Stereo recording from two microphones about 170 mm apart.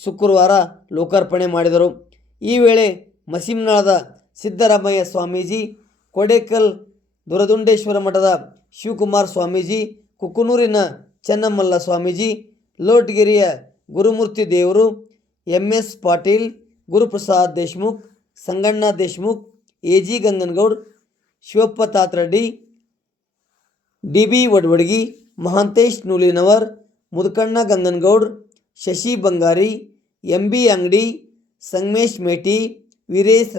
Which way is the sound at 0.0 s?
15° left (ahead or behind).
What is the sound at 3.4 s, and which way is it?
Speech, 35° left (ahead or behind).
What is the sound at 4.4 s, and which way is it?
A man's voice, 20° left (ahead or behind).